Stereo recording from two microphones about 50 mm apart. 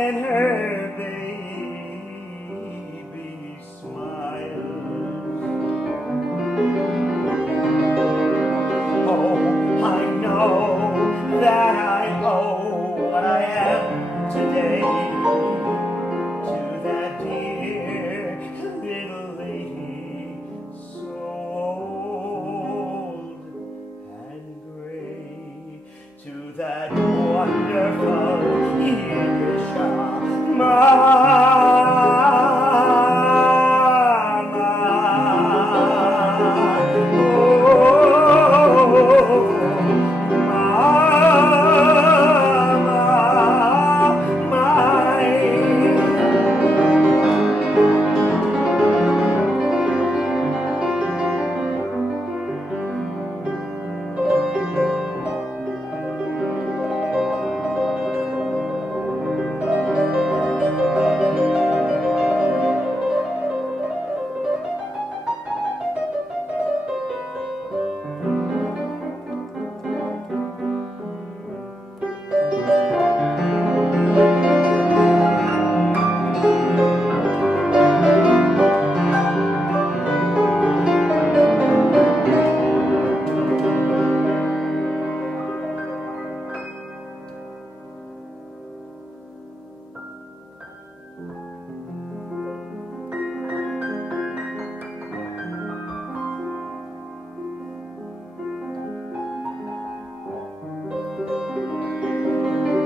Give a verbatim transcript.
and her baby smiles. Oh, I know that I owe what I am today to that dear little lady, sold and gray, to that wonderful Yiddish mama. Oh, mama, mine.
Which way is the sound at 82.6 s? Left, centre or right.
Centre.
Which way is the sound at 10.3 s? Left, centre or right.
Left.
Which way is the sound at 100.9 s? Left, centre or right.
Centre.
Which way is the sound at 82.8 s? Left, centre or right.
Right.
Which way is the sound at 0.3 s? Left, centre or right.
Left.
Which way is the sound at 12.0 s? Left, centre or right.
Left.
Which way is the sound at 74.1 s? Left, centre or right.
Centre.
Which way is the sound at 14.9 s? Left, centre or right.
Centre.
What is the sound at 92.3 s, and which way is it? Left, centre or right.
Music, centre.